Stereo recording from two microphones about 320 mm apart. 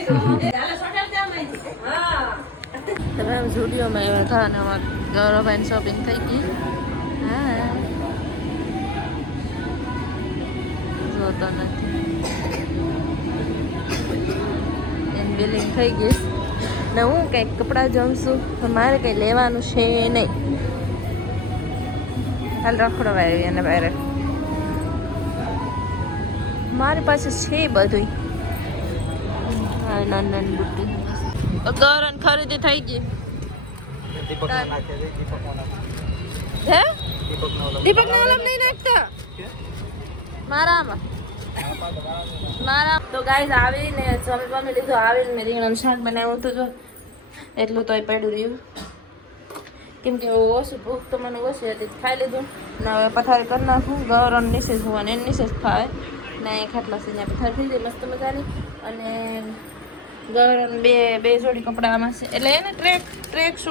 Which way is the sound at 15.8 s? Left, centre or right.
Centre.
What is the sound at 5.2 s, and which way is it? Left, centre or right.
Speech, centre.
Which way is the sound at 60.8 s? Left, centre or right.
Centre.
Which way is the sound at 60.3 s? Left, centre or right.
Right.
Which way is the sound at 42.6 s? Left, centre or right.
Centre.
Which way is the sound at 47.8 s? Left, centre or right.
Centre.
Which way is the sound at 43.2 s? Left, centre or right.
Centre.